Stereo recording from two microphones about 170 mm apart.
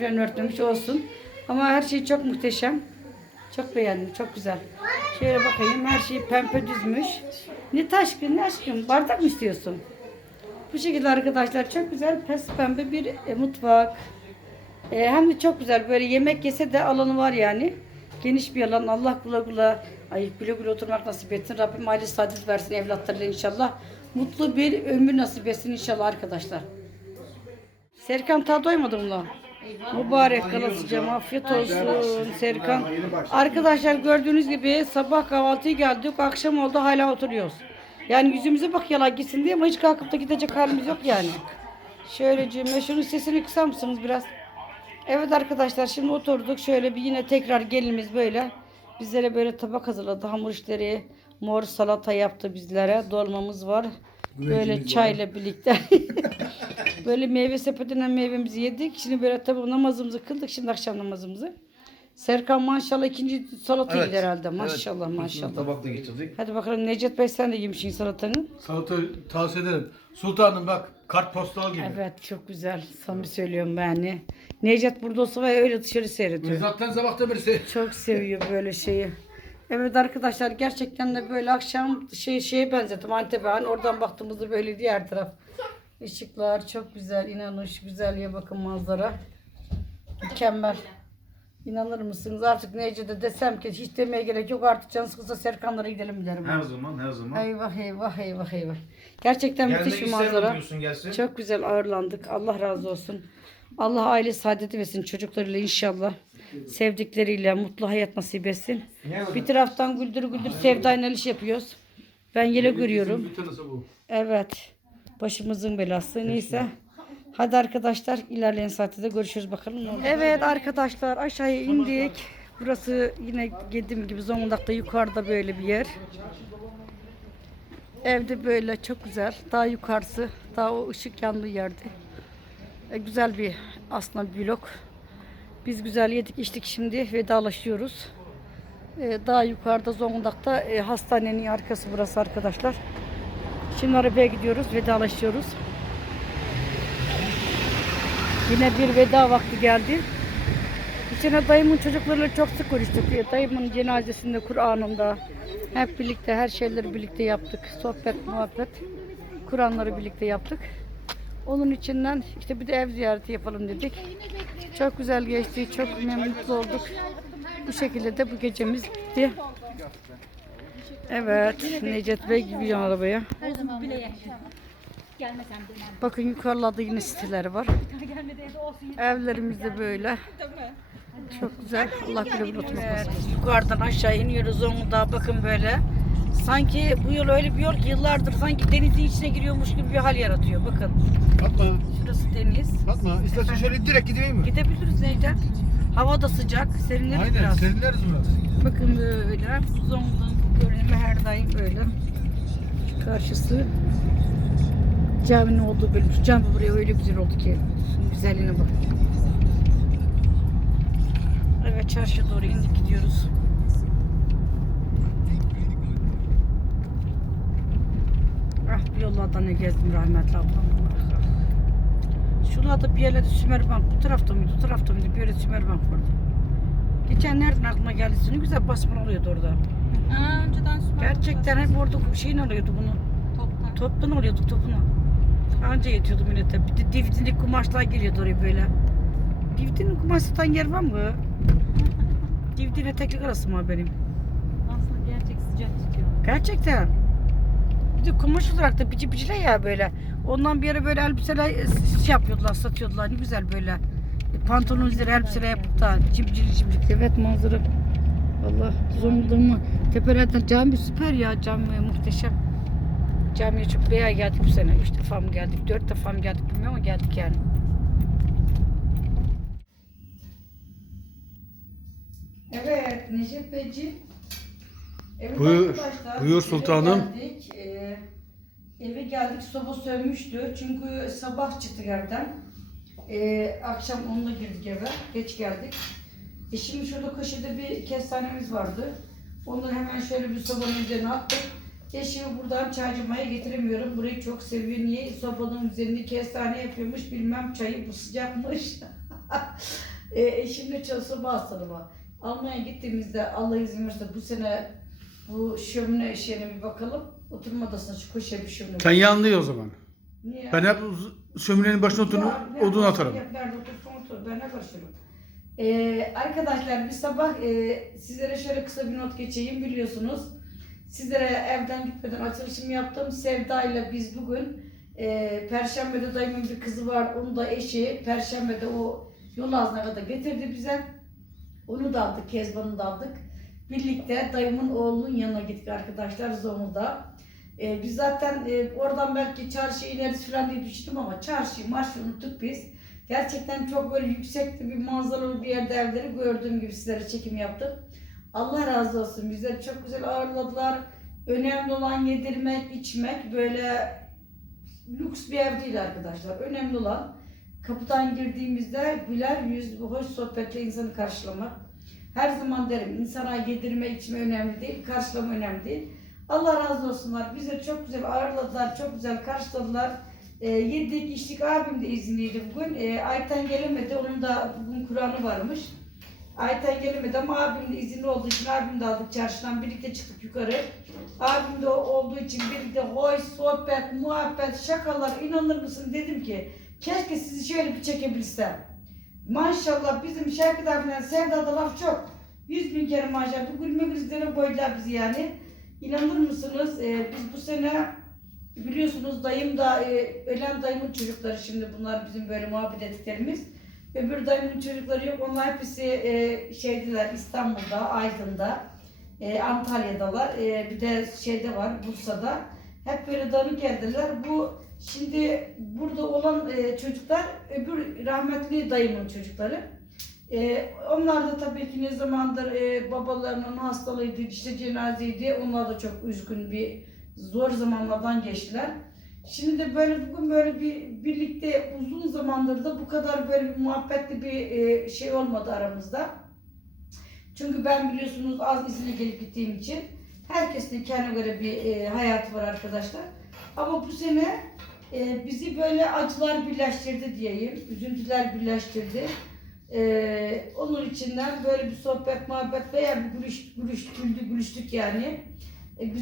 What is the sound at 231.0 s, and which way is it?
Speech, centre (ahead or behind).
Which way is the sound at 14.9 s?
10° right (ahead or behind).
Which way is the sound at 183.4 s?
Centre (ahead or behind).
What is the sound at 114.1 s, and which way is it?
Speech, 5° right (ahead or behind).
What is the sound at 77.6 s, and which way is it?
Speech, 10° left (ahead or behind).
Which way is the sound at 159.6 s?
10° right (ahead or behind).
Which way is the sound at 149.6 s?
10° left (ahead or behind).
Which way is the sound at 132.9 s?
Centre (ahead or behind).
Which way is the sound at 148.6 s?
Centre (ahead or behind).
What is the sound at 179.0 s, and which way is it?
Speech, 10° right (ahead or behind).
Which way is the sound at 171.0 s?
5° left (ahead or behind).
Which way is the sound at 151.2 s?
15° left (ahead or behind).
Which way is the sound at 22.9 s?
Centre (ahead or behind).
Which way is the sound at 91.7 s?
5° right (ahead or behind).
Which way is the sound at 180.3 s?
30° right (ahead or behind).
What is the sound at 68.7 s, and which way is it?
Speech, 30° left (ahead or behind).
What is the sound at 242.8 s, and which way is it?
Speech, centre (ahead or behind).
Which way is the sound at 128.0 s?
Centre (ahead or behind).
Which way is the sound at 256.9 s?
10° right (ahead or behind).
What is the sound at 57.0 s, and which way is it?
Speech, 5° right (ahead or behind).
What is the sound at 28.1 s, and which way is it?
Speech, centre (ahead or behind).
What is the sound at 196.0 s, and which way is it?
Speech, centre (ahead or behind).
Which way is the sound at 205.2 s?
15° right (ahead or behind).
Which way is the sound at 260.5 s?
20° right (ahead or behind).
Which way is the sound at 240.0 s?
5° right (ahead or behind).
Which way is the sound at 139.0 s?
Centre (ahead or behind).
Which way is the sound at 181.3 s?
5° right (ahead or behind).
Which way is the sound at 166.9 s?
90° left.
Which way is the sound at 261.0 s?
Centre (ahead or behind).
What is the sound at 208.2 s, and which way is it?
Speech, 10° right (ahead or behind).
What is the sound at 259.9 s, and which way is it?
Speech, centre (ahead or behind).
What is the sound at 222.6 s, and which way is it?
Speech, centre (ahead or behind).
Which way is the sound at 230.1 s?
30° left (ahead or behind).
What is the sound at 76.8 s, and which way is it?
Speech, 65° left (ahead or behind).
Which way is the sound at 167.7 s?
5° right (ahead or behind).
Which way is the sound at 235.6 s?
Centre (ahead or behind).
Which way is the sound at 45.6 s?
Centre (ahead or behind).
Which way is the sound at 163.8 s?
35° left (ahead or behind).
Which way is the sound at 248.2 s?
Centre (ahead or behind).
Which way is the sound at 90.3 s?
5° right (ahead or behind).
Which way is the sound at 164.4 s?
5° right (ahead or behind).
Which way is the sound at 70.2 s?
45° left (ahead or behind).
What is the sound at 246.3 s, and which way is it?
Speech, centre (ahead or behind).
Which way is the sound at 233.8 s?
5° right (ahead or behind).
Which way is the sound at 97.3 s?
10° right (ahead or behind).